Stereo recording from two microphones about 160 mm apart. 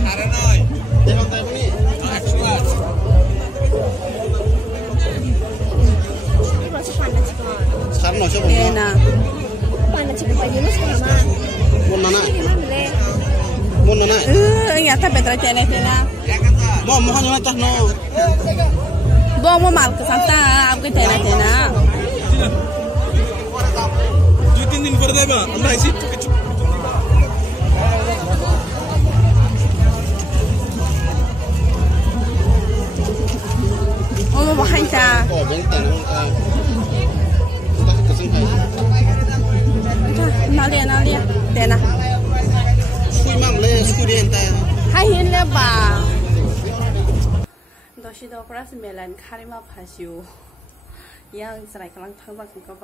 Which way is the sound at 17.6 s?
50° left (ahead or behind).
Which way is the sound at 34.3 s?
25° left (ahead or behind).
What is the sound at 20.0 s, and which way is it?
Music, 35° left (ahead or behind).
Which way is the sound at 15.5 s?
40° left (ahead or behind).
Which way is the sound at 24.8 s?
85° left.